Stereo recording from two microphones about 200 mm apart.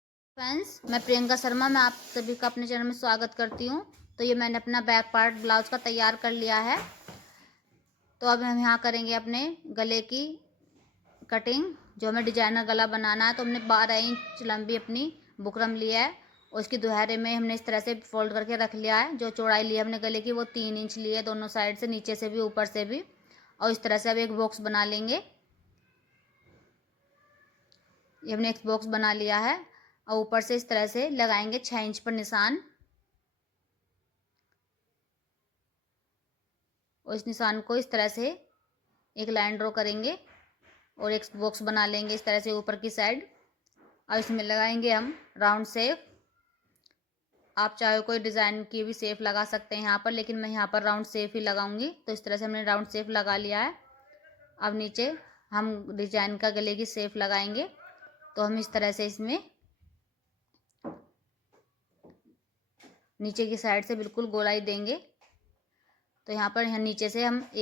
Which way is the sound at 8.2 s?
20° left (ahead or behind).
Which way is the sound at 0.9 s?
20° left (ahead or behind).